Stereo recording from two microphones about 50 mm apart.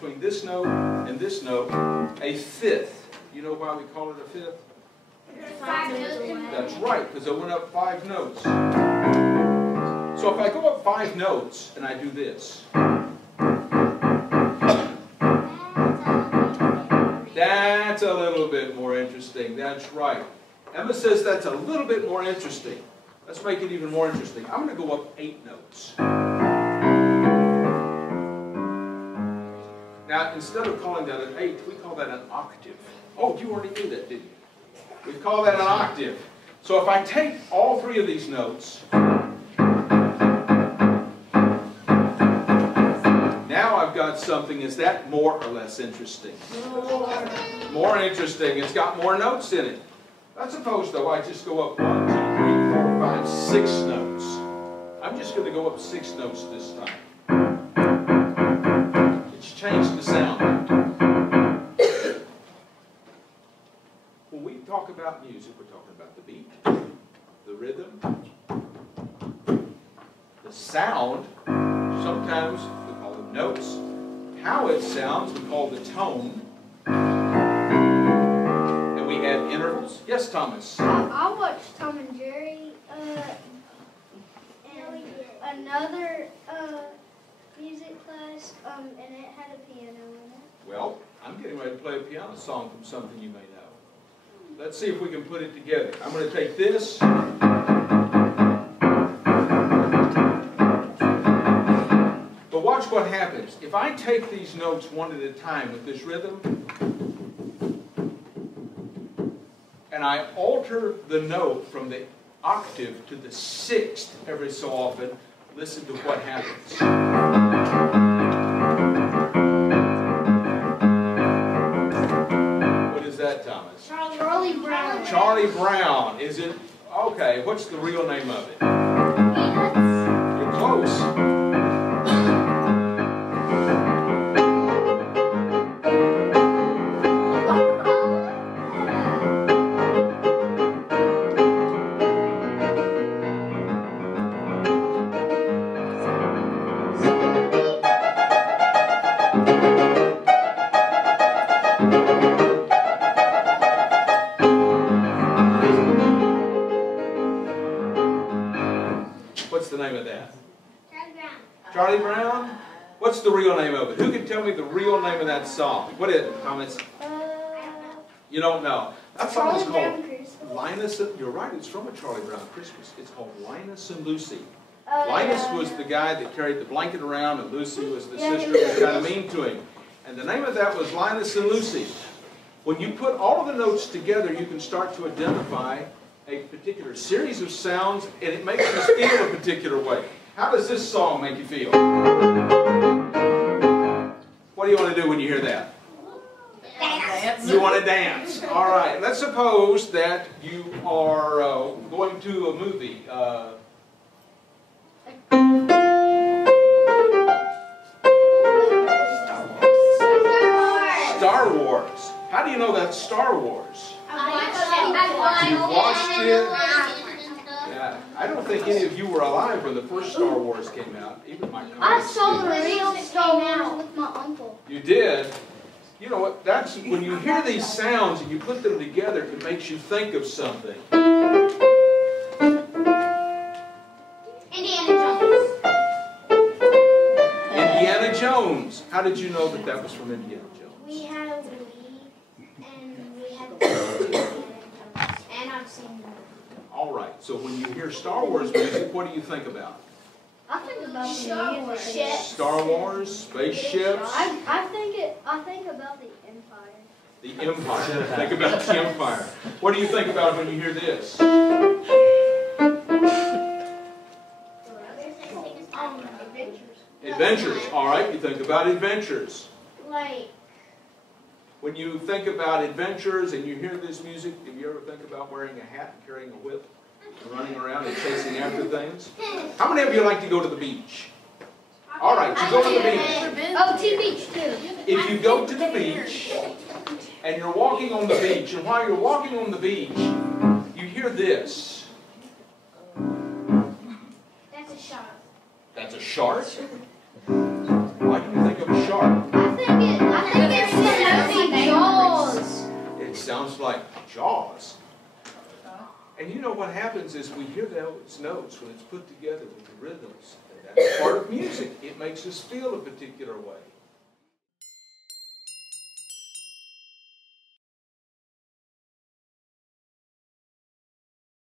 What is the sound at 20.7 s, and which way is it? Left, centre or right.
A woman's voice, centre.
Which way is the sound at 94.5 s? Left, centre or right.
Centre.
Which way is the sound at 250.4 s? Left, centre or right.
Centre.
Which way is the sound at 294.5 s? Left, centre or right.
Centre.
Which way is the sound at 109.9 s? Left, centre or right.
Centre.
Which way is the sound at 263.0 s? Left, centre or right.
Centre.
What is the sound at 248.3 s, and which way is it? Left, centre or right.
A woman's voice, centre.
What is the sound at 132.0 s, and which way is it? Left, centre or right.
Music, centre.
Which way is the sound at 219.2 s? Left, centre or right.
Centre.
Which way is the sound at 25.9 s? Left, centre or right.
Centre.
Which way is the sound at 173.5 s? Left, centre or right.
Centre.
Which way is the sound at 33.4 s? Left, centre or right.
Centre.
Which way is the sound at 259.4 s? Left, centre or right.
Centre.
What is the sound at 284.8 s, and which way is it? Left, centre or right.
Speech, centre.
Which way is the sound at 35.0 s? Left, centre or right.
Centre.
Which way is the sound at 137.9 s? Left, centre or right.
Centre.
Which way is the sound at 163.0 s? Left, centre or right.
Centre.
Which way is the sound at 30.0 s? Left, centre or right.
Centre.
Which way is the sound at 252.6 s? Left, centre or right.
Centre.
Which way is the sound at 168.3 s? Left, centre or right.
Centre.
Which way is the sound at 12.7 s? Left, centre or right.
Centre.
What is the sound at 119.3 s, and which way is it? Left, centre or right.
Piano, centre.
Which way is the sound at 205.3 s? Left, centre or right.
Centre.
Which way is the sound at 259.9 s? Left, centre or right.
Centre.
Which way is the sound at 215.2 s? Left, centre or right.
Centre.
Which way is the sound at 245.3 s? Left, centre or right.
Centre.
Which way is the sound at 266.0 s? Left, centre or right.
Centre.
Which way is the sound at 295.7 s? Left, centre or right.
Centre.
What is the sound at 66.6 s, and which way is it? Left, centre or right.
Door, centre.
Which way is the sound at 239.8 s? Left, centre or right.
Centre.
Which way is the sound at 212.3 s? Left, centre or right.
Centre.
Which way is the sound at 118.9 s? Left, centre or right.
Centre.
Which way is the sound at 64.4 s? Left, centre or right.
Centre.